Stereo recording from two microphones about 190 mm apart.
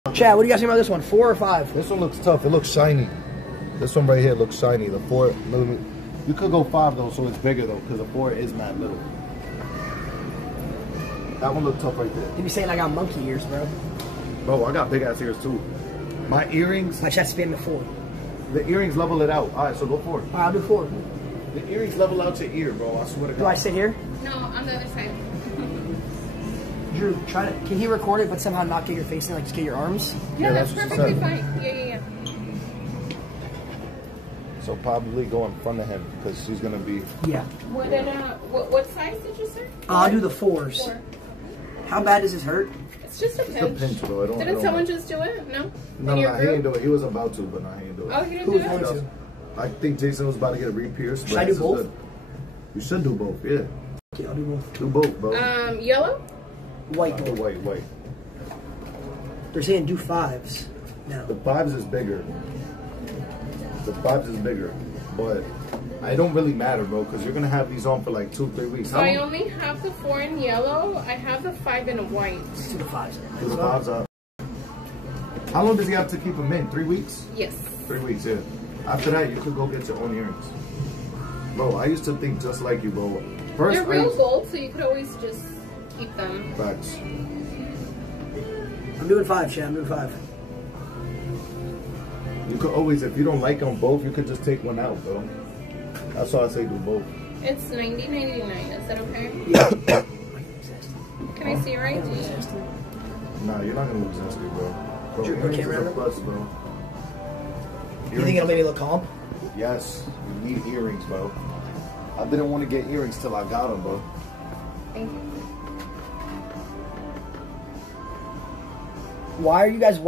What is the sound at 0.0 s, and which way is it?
Speech, 10° right (ahead or behind).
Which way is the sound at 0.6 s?
5° left (ahead or behind).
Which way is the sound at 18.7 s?
5° left (ahead or behind).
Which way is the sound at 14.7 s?
Centre (ahead or behind).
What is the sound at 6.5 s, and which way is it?
Speech, 30° left (ahead or behind).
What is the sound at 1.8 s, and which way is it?
Speech, 35° left (ahead or behind).